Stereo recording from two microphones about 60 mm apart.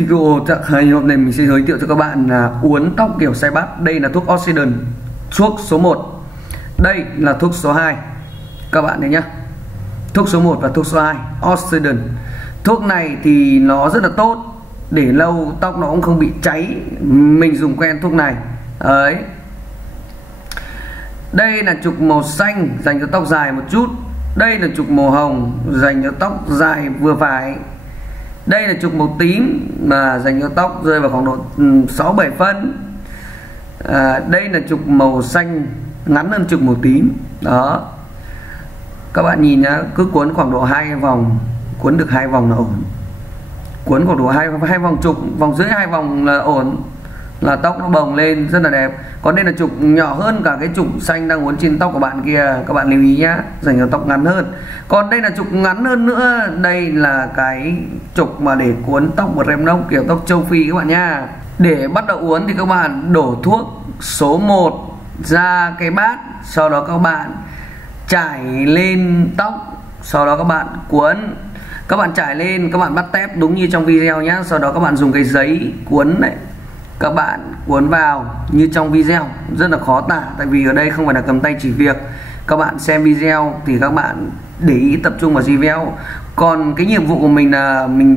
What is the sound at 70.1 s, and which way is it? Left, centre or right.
Speech, centre.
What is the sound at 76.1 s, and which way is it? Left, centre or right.
Speech, centre.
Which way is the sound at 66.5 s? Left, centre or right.
Centre.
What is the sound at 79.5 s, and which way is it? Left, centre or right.
Speech, centre.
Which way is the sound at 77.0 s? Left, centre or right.
Centre.